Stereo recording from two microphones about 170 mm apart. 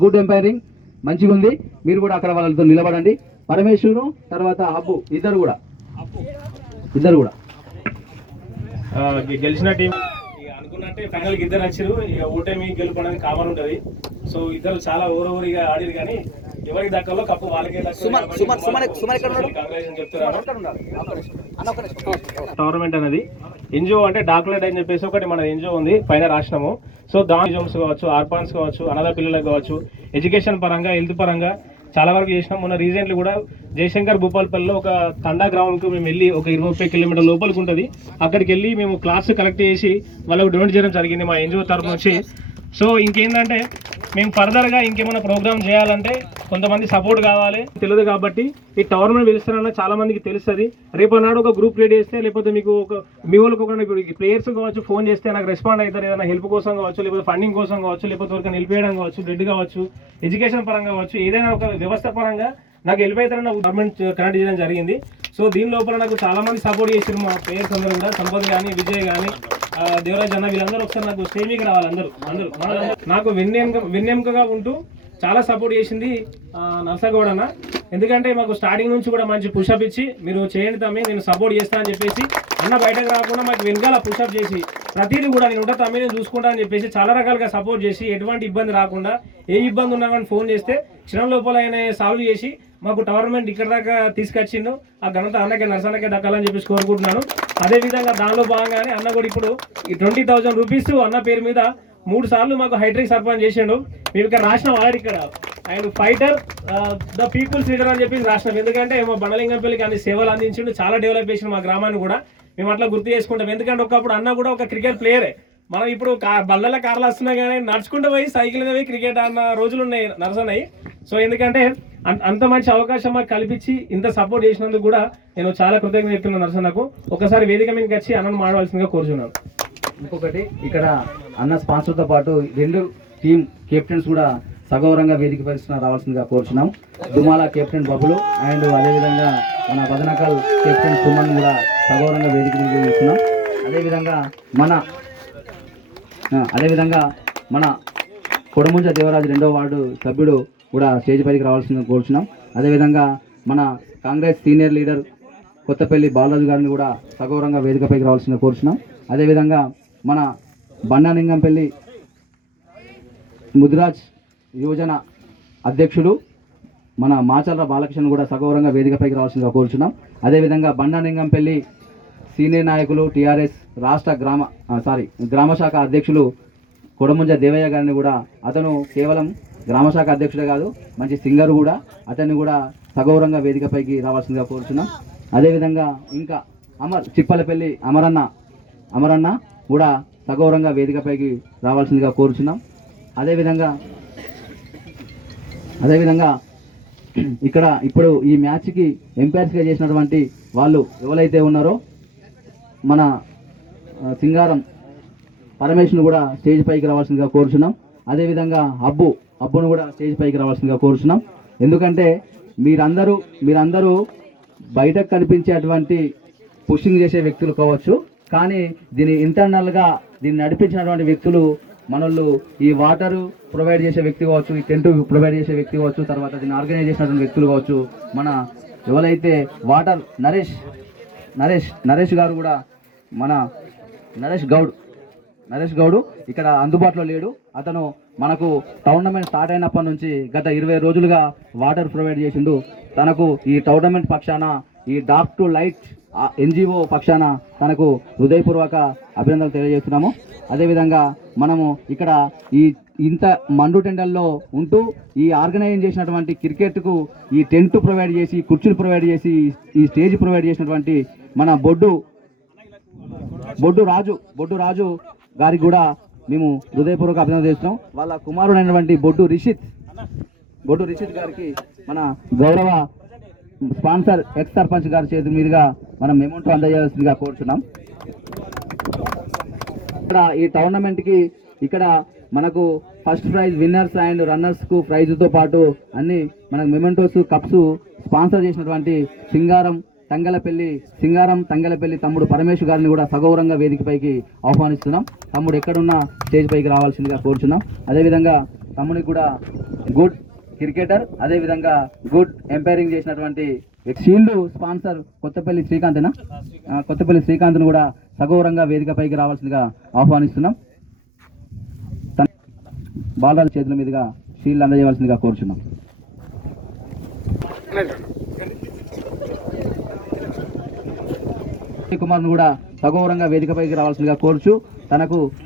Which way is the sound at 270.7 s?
60° right (ahead or behind).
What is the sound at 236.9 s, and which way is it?
Speech, 50° right (ahead or behind).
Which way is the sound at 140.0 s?
45° right (ahead or behind).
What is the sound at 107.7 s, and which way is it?
Speech, 55° right (ahead or behind).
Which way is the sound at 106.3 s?
40° right (ahead or behind).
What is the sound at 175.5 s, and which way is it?
Speech, 40° right (ahead or behind).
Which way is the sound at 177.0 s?
65° right (ahead or behind).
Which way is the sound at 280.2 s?
50° right (ahead or behind).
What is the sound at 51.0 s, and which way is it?
Speech, 10° right (ahead or behind).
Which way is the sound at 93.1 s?
65° right (ahead or behind).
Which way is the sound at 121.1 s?
70° right (ahead or behind).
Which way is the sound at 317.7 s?
Centre (ahead or behind).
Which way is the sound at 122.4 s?
55° right (ahead or behind).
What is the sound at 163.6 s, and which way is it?
A man's voice, 60° right (ahead or behind).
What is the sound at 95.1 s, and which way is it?
Speech, 60° right (ahead or behind).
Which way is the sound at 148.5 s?
50° right (ahead or behind).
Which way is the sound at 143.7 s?
65° right (ahead or behind).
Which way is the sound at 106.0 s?
65° right (ahead or behind).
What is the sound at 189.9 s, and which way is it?
Speech, 50° right (ahead or behind).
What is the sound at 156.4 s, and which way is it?
Speech, 50° right (ahead or behind).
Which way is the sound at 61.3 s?
30° right (ahead or behind).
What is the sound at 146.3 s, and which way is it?
Speech, 45° right (ahead or behind).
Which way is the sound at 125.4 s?
60° right (ahead or behind).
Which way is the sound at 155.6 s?
45° right (ahead or behind).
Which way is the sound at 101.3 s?
65° right (ahead or behind).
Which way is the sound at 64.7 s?
65° right (ahead or behind).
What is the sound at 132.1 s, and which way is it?
Speech, 60° right (ahead or behind).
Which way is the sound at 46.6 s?
55° left (ahead or behind).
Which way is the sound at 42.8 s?
45° left (ahead or behind).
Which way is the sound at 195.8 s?
60° right (ahead or behind).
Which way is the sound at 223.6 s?
90° right.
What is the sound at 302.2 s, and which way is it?
A man's voice, 60° right (ahead or behind).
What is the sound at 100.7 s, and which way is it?
Speech, 40° right (ahead or behind).